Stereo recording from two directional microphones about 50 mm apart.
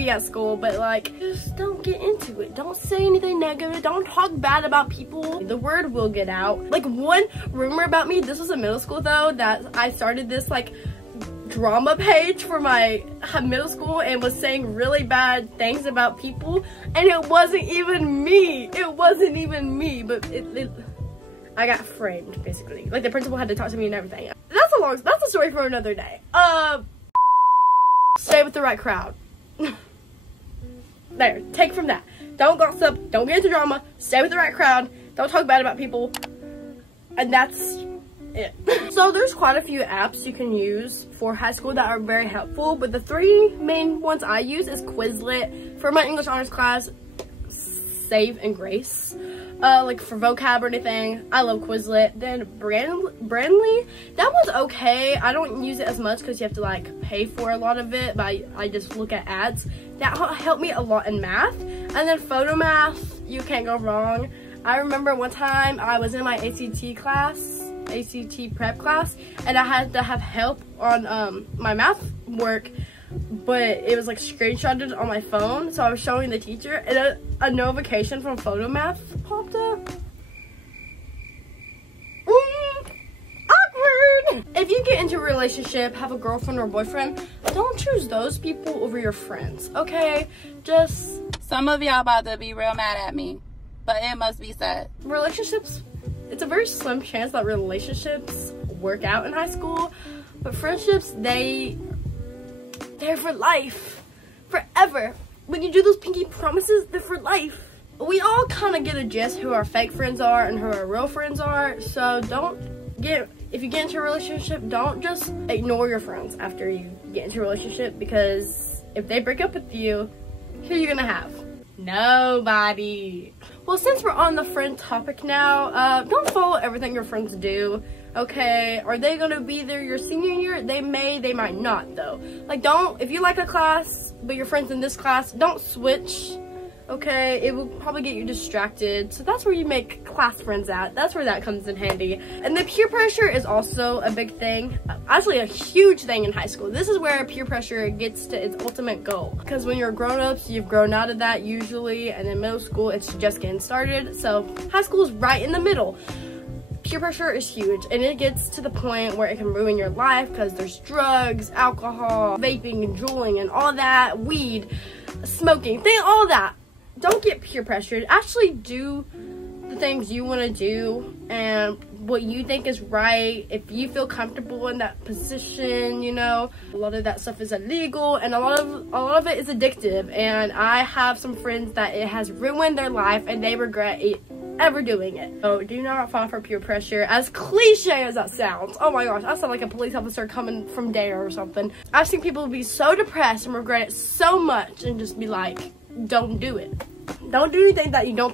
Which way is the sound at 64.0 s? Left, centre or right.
Right.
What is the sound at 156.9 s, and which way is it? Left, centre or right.
A woman's voice, right.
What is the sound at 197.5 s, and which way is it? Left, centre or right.
A woman's voice, right.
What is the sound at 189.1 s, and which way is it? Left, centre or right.
A woman's voice, right.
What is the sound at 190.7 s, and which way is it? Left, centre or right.
A woman's voice, right.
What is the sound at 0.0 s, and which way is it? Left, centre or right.
A woman's voice, right.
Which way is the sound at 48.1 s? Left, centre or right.
Right.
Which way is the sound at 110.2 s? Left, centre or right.
Right.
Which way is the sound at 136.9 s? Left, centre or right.
Right.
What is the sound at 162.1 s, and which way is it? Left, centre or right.
Speech, centre.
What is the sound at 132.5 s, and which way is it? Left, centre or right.
A woman's voice, right.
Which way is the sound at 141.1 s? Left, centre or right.
Right.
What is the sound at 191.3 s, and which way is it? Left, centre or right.
A woman's voice, right.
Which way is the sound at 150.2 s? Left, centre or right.
Right.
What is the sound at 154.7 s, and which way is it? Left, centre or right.
A woman's voice, right.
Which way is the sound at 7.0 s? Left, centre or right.
Right.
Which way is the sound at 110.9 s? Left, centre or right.
Right.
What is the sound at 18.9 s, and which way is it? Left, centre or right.
A woman's voice, right.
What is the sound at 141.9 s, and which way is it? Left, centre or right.
A woman's voice, right.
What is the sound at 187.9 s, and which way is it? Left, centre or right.
A woman's voice, right.